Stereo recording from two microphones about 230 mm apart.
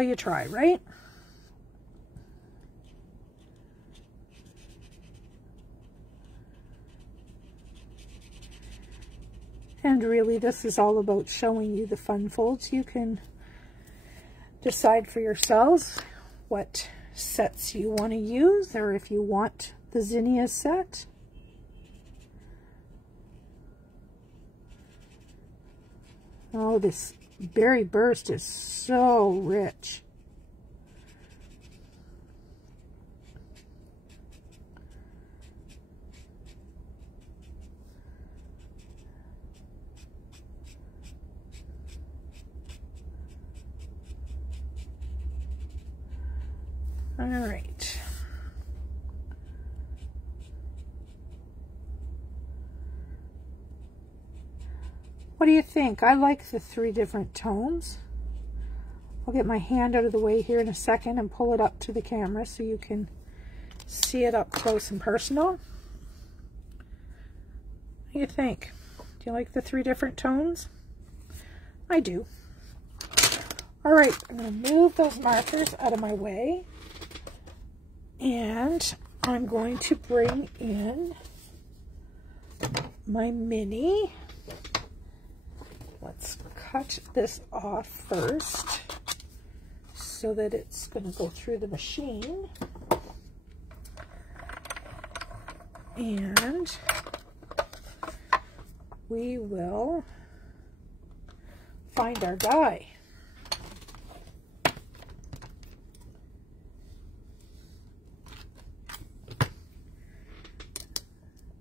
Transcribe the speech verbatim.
you try, right? And really, this is all about showing you the fun folds. You can decide for yourselves what sets you want to use, or if you want the Zinnia set. Oh, this berry burst is so rich. All right. What do you think? I like the three different tones. I'll get my hand out of the way here in a second and pull it up to the camera so you can see it up close and personal. What do you think? Do you like the three different tones? I do. All right, I'm going to move those markers out of my way. And I'm going to bring in my mini. Let's cut this off first so that it's going to go through the machine. And we will find our die.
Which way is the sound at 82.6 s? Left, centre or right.
Right.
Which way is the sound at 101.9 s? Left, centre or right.
Centre.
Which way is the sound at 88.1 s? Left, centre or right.
Left.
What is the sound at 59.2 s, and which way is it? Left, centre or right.
A woman's voice, centre.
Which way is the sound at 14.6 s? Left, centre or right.
Centre.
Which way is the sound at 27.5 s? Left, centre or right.
Centre.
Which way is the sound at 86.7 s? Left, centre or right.
Centre.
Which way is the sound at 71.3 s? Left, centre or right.
Centre.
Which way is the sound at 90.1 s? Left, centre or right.
Centre.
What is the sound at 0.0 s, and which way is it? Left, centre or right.
Speech, centre.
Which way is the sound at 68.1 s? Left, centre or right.
Centre.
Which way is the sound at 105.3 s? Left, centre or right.
Right.